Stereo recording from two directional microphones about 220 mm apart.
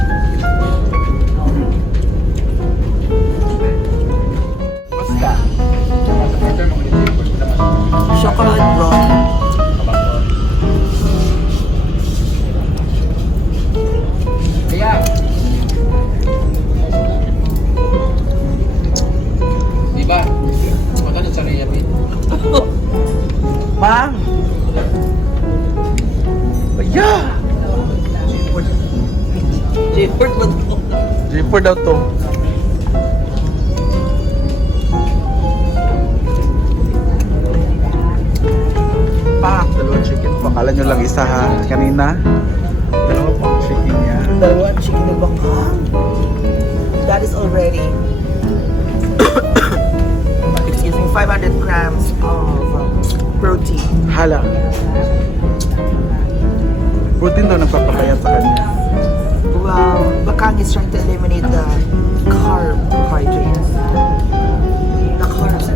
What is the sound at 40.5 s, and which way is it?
Music, centre (ahead or behind).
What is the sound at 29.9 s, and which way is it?
Music, 45° left (ahead or behind).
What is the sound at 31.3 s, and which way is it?
Music, 5° left (ahead or behind).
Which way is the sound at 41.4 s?
5° right (ahead or behind).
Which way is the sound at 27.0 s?
Centre (ahead or behind).